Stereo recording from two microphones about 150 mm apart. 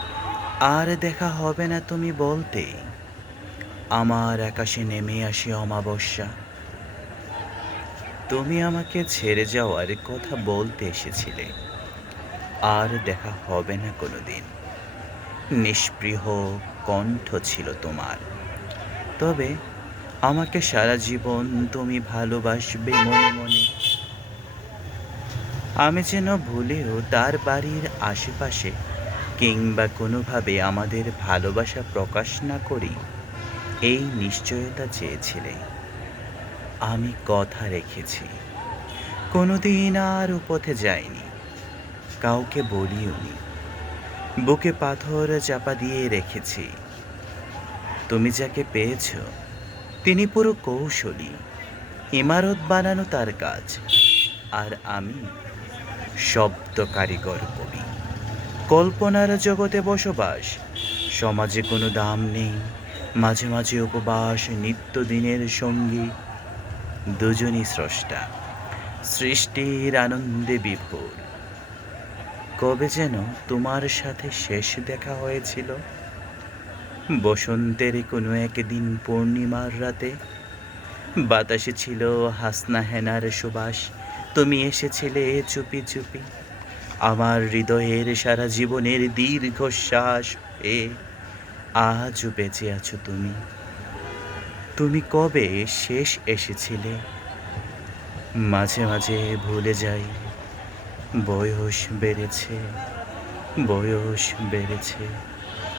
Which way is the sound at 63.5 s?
15° right (ahead or behind).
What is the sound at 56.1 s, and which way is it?
Speech, 15° right (ahead or behind).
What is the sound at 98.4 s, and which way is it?
Speech, 15° right (ahead or behind).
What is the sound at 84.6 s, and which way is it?
Speech, 20° right (ahead or behind).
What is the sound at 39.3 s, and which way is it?
Speech, 15° right (ahead or behind).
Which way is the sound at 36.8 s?
15° right (ahead or behind).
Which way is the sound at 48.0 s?
15° right (ahead or behind).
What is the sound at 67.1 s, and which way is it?
Speech, 15° right (ahead or behind).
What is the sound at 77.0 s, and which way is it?
Speech, 15° right (ahead or behind).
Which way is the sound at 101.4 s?
20° right (ahead or behind).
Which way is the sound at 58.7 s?
15° right (ahead or behind).